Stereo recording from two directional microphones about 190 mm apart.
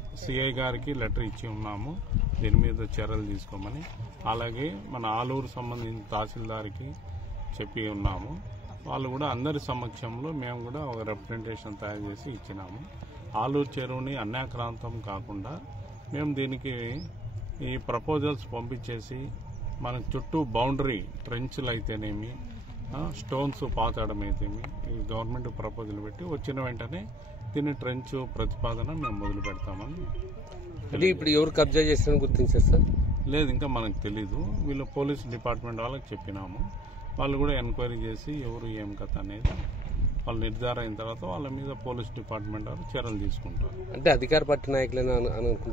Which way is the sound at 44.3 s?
15° left (ahead or behind).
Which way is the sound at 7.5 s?
35° right (ahead or behind).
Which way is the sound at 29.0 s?
5° right (ahead or behind).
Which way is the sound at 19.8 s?
10° right (ahead or behind).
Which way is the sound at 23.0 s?
10° right (ahead or behind).